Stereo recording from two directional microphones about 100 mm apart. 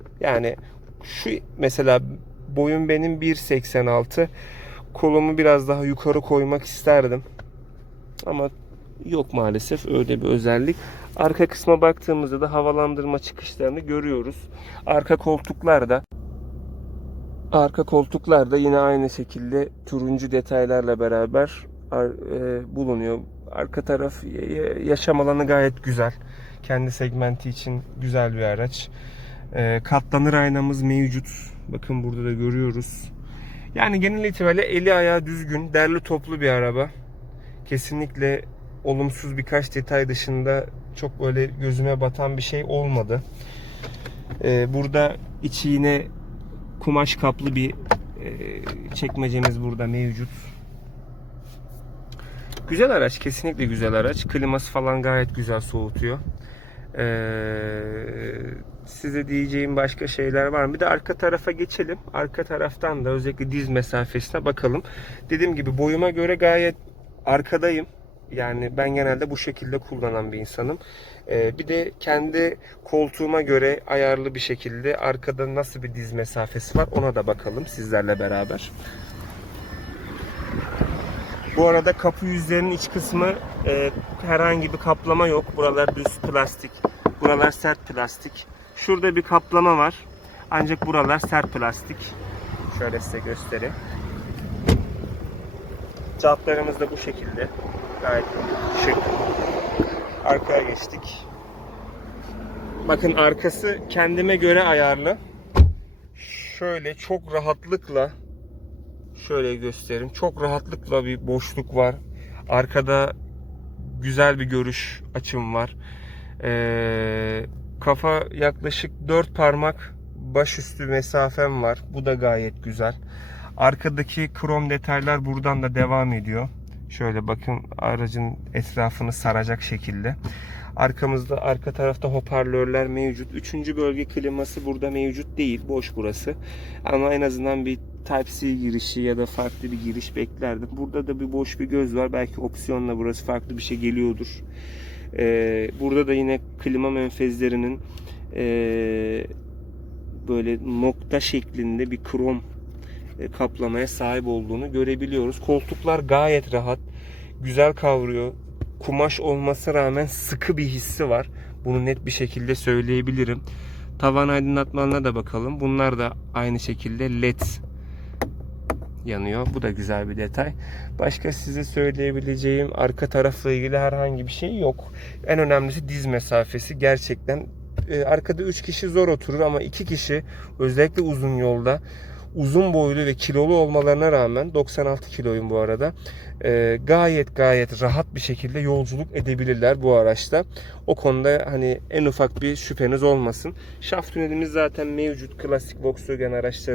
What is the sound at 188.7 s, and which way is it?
Speech, 90° right.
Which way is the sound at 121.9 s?
60° left (ahead or behind).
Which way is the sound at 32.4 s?
30° left (ahead or behind).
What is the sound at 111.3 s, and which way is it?
Speech, 30° left (ahead or behind).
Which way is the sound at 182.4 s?
55° right (ahead or behind).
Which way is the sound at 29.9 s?
30° left (ahead or behind).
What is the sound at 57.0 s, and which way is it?
Speech, 20° left (ahead or behind).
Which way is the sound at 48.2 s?
35° right (ahead or behind).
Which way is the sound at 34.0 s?
Centre (ahead or behind).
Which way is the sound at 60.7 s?
30° left (ahead or behind).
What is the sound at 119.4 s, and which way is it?
Speech, 15° left (ahead or behind).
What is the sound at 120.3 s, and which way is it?
Speech, 30° left (ahead or behind).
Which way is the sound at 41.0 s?
55° left (ahead or behind).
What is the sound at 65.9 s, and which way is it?
Speech, 10° left (ahead or behind).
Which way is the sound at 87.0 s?
35° left (ahead or behind).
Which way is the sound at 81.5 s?
40° left (ahead or behind).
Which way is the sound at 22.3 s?
15° right (ahead or behind).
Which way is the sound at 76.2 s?
50° left (ahead or behind).